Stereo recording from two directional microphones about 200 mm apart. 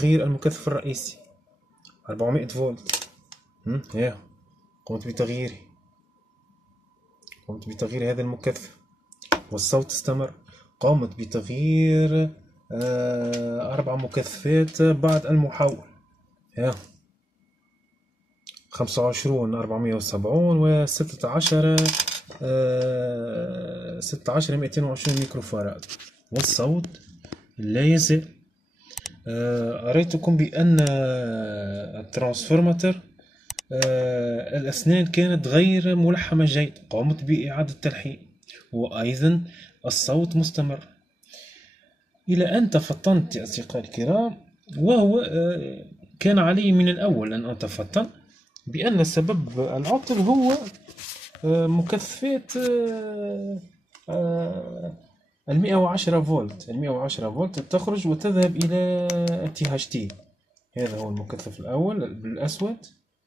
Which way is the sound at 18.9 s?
Centre (ahead or behind).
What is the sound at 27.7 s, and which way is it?
Speech, 5° right (ahead or behind).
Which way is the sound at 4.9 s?
15° right (ahead or behind).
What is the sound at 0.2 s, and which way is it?
Speech, 20° right (ahead or behind).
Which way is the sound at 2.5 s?
25° right (ahead or behind).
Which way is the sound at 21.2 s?
15° right (ahead or behind).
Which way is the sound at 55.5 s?
5° right (ahead or behind).